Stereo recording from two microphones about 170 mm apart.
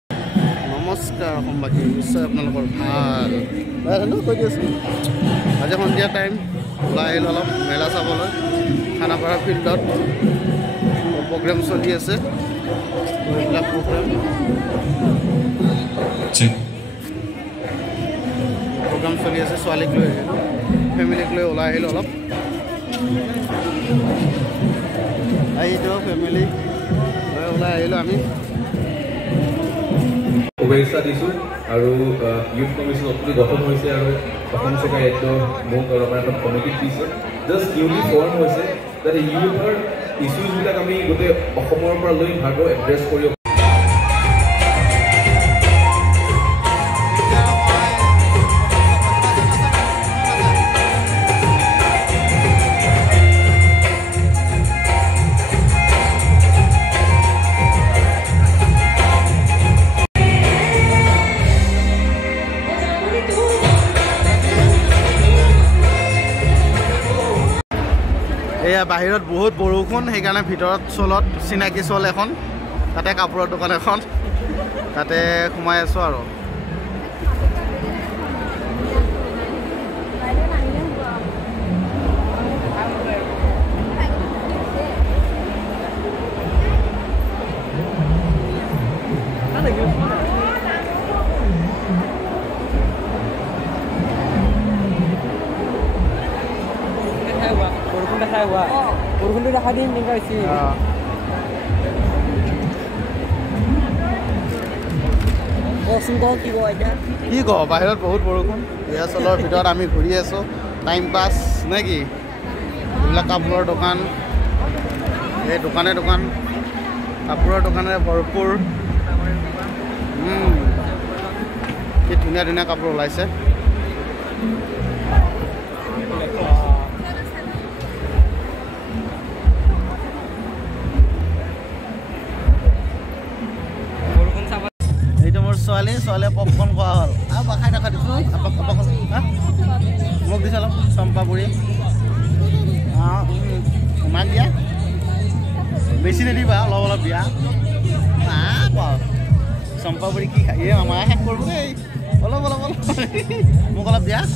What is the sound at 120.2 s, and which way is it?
Speech, 15° right (ahead or behind).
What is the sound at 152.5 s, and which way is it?
Speech, centre (ahead or behind).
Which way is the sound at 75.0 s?
Centre (ahead or behind).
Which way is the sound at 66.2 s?
Centre (ahead or behind).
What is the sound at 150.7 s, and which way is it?
Speech, 15° right (ahead or behind).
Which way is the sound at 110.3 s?
Centre (ahead or behind).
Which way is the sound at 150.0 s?
Centre (ahead or behind).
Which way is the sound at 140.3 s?
5° right (ahead or behind).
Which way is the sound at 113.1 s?
5° left (ahead or behind).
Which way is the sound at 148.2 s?
Centre (ahead or behind).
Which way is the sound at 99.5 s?
15° left (ahead or behind).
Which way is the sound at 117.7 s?
15° right (ahead or behind).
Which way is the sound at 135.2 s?
Centre (ahead or behind).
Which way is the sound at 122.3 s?
5° right (ahead or behind).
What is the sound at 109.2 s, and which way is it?
Speech, 5° right (ahead or behind).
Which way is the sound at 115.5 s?
5° right (ahead or behind).